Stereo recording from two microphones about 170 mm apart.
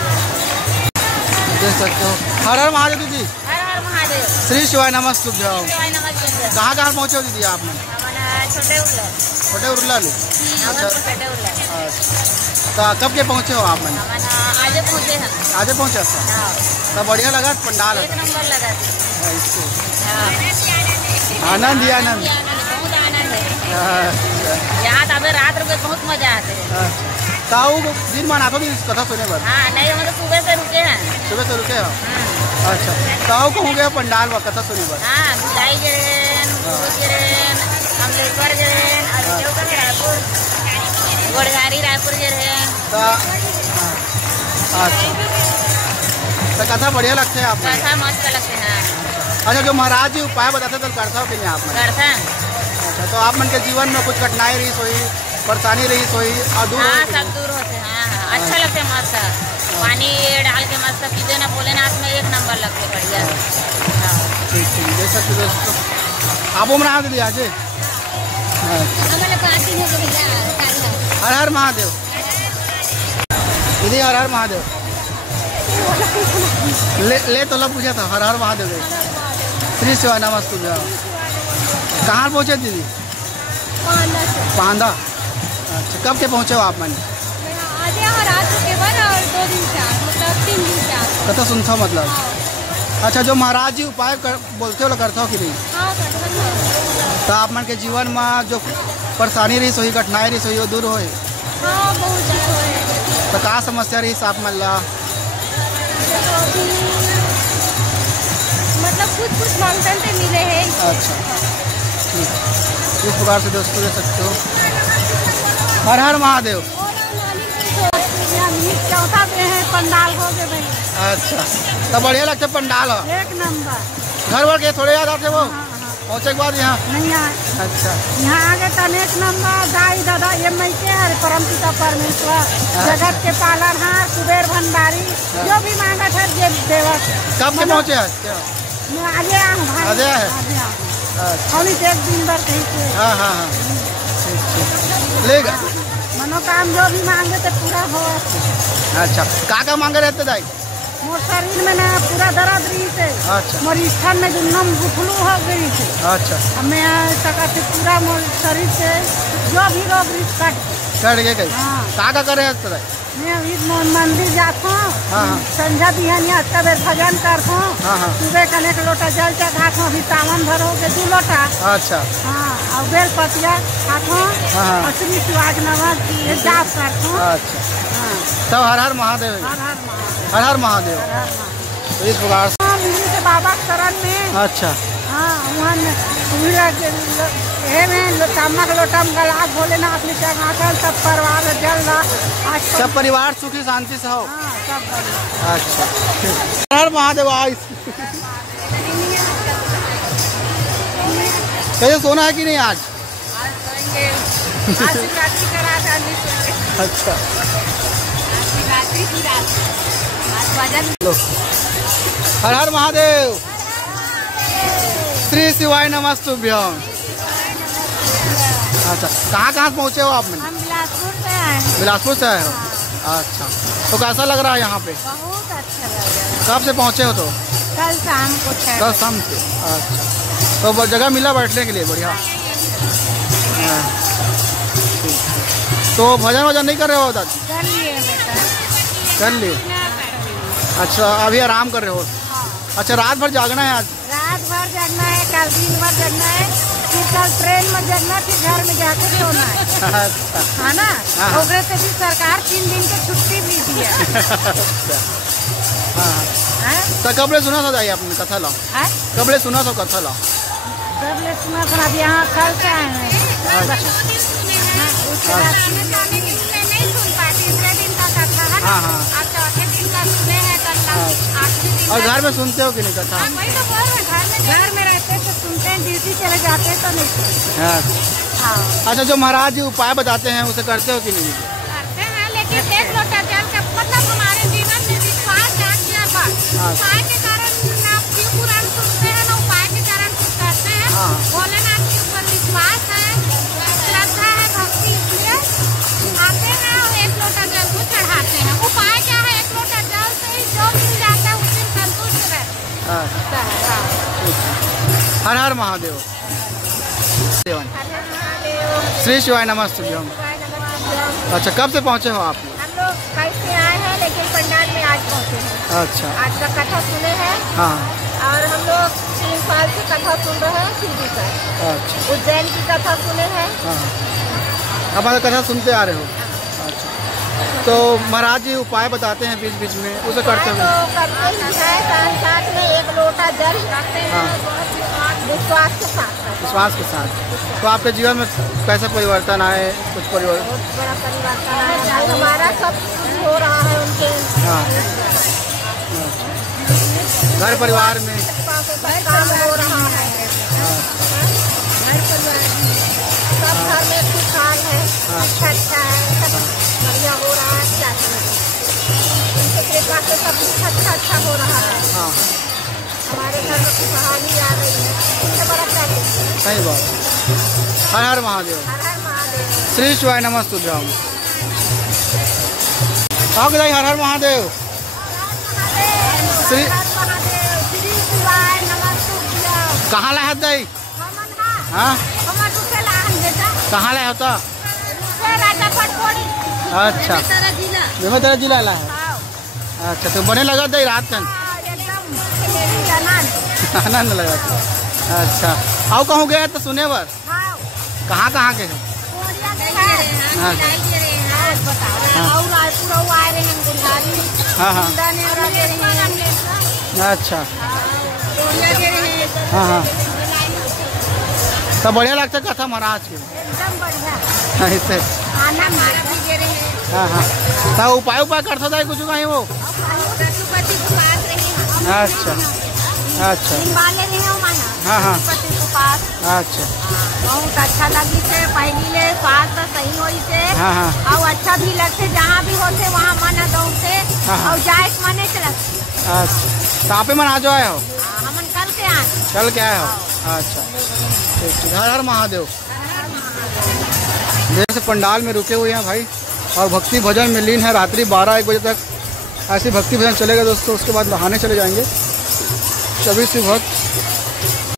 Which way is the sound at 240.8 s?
5° left (ahead or behind).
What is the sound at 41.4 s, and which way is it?
Speech, 5° right (ahead or behind).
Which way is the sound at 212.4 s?
5° right (ahead or behind).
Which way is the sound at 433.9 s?
10° right (ahead or behind).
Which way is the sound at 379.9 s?
5° right (ahead or behind).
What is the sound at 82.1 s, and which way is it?
Speech, 15° left (ahead or behind).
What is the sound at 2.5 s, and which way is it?
Speech, 5° left (ahead or behind).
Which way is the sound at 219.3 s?
5° right (ahead or behind).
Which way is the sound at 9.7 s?
5° left (ahead or behind).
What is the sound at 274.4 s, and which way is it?
Music, 70° right (ahead or behind).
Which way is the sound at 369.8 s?
Centre (ahead or behind).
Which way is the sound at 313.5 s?
10° right (ahead or behind).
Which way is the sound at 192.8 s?
20° left (ahead or behind).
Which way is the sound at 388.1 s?
30° right (ahead or behind).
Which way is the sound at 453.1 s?
5° right (ahead or behind).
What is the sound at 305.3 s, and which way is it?
Music, 5° right (ahead or behind).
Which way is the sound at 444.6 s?
5° right (ahead or behind).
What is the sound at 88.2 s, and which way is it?
Speech, centre (ahead or behind).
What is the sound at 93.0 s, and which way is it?
Speech, 10° left (ahead or behind).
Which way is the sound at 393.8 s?
5° right (ahead or behind).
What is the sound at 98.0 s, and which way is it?
Speech, 10° left (ahead or behind).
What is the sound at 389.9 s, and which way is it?
Speech, 10° right (ahead or behind).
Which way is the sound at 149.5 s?
Centre (ahead or behind).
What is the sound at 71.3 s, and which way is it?
Speech, centre (ahead or behind).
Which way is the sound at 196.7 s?
5° left (ahead or behind).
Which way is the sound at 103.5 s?
10° left (ahead or behind).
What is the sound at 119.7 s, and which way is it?
Music, 10° right (ahead or behind).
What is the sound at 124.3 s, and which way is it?
Speech, centre (ahead or behind).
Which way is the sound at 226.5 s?
5° right (ahead or behind).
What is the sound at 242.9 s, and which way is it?
Speech, centre (ahead or behind).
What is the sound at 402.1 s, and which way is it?
Speech, 35° right (ahead or behind).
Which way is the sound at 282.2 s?
5° right (ahead or behind).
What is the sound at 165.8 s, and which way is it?
Speech, 15° right (ahead or behind).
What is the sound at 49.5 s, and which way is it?
Speech, 5° left (ahead or behind).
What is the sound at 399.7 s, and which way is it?
Music, 10° right (ahead or behind).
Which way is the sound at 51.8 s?
5° right (ahead or behind).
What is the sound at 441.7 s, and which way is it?
Speech, 25° left (ahead or behind).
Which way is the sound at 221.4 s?
5° right (ahead or behind).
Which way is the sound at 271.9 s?
5° right (ahead or behind).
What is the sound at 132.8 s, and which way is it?
Speech, 5° right (ahead or behind).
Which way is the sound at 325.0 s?
15° right (ahead or behind).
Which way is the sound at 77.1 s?
10° left (ahead or behind).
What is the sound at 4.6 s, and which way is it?
Speech, 5° left (ahead or behind).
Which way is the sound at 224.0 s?
10° right (ahead or behind).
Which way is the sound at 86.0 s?
15° left (ahead or behind).